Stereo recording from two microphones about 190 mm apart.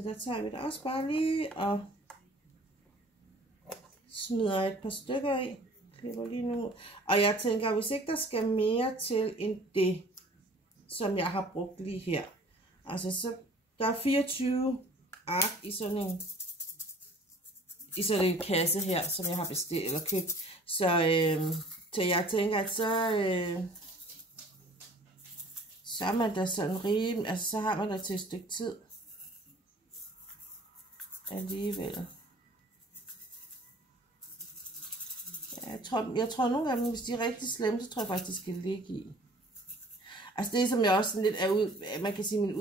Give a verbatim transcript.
Der tager vi det også bare lige og smider et par stykker i. Klipper lige nu. Og jeg tænker, hvis ikke der skal mere til end det, som jeg har brugt lige her. Altså, så der er fireogtyve ark i sådan en, i sådan en kasse her, som jeg har bestilt eller købt. Så, øh, så jeg tænker, at så, øh, så er man da sådan rimelig, altså så har man da til et stykke tid alligevel. Ja, jeg tror, jeg tror nogle af dem, hvis de er rigtig slemme, så tror jeg faktisk, de skal ligge i. Altså det, som jeg også sådan lidt er ud, man kan sige, min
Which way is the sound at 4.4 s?
25° left (ahead or behind).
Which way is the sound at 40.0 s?
25° left (ahead or behind).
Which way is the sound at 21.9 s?
30° left (ahead or behind).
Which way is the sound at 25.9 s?
25° left (ahead or behind).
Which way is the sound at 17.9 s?
30° left (ahead or behind).